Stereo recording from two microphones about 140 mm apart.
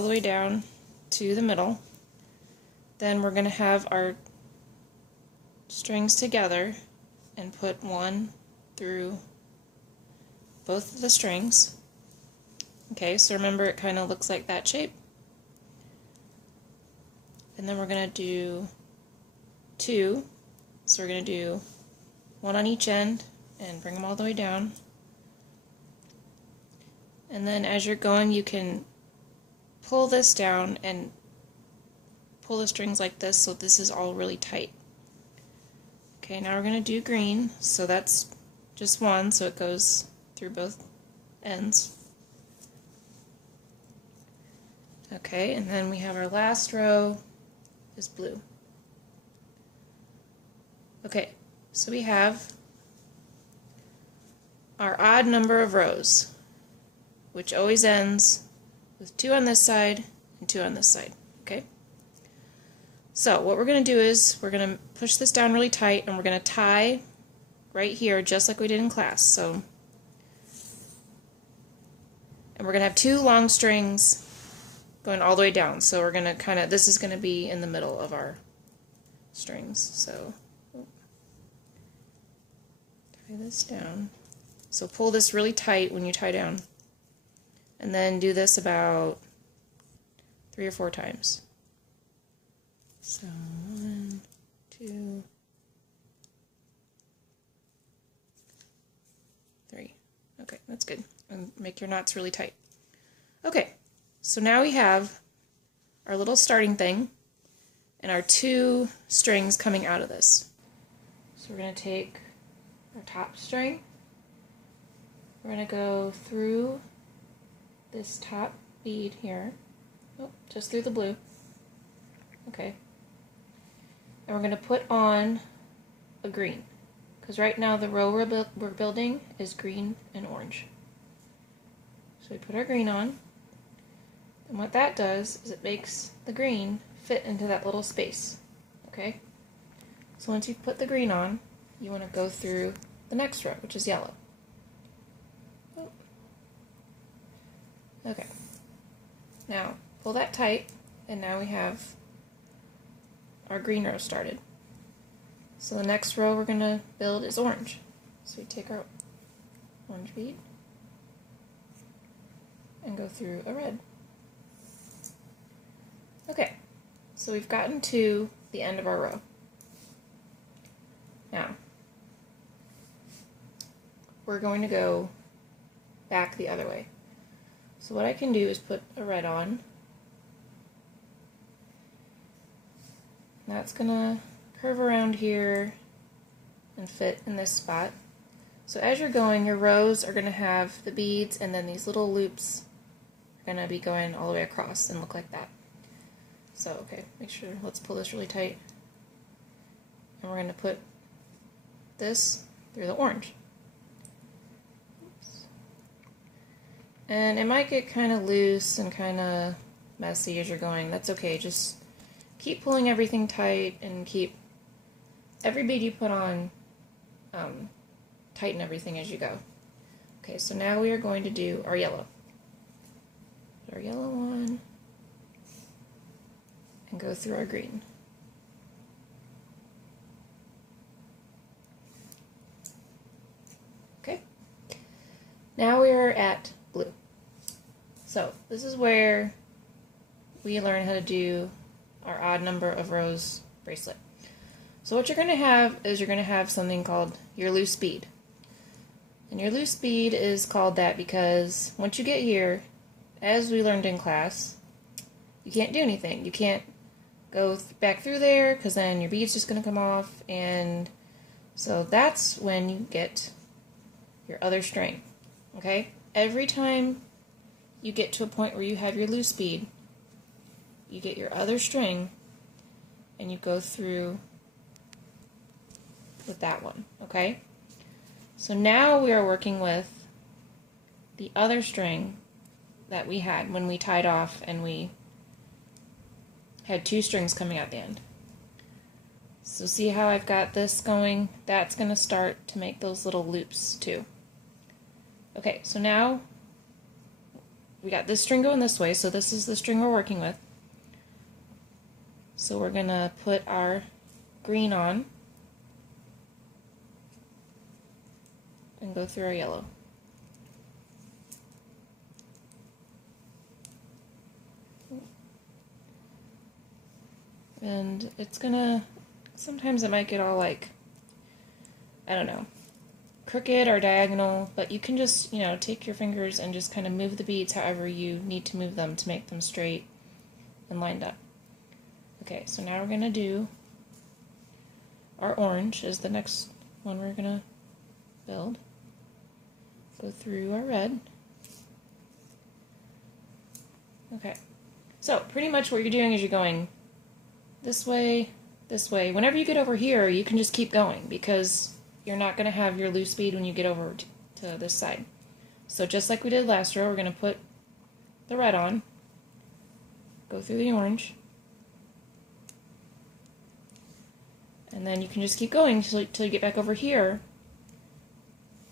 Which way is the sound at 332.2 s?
50° left (ahead or behind).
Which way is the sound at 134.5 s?
45° left (ahead or behind).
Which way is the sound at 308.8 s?
55° left (ahead or behind).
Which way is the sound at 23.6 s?
55° left (ahead or behind).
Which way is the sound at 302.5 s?
50° left (ahead or behind).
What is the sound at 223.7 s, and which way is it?
Speech, 65° left (ahead or behind).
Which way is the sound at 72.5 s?
70° left (ahead or behind).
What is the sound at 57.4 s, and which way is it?
A woman's voice, 65° left (ahead or behind).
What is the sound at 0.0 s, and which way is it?
A woman's voice, 55° left (ahead or behind).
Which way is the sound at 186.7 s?
65° left (ahead or behind).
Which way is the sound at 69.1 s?
60° left (ahead or behind).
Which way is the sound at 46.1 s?
85° left.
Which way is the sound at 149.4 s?
60° left (ahead or behind).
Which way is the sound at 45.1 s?
70° left (ahead or behind).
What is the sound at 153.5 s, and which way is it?
Speech, 60° left (ahead or behind).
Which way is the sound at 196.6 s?
65° left (ahead or behind).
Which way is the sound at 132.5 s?
45° left (ahead or behind).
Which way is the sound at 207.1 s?
60° left (ahead or behind).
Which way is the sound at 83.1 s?
65° left (ahead or behind).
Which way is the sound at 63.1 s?
65° left (ahead or behind).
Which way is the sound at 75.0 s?
70° left (ahead or behind).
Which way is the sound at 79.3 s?
80° left.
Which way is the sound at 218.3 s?
60° left (ahead or behind).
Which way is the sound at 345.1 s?
50° left (ahead or behind).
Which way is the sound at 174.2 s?
60° left (ahead or behind).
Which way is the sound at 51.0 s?
70° left (ahead or behind).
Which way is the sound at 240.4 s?
65° left (ahead or behind).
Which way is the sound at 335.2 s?
50° left (ahead or behind).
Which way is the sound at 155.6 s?
65° left (ahead or behind).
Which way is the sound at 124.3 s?
45° left (ahead or behind).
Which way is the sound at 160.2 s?
25° left (ahead or behind).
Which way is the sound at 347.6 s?
50° left (ahead or behind).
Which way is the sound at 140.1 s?
60° left (ahead or behind).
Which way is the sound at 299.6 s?
50° left (ahead or behind).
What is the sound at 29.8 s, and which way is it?
A woman's voice, 50° left (ahead or behind).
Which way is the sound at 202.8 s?
65° left (ahead or behind).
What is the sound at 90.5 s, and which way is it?
A woman's voice, 70° left (ahead or behind).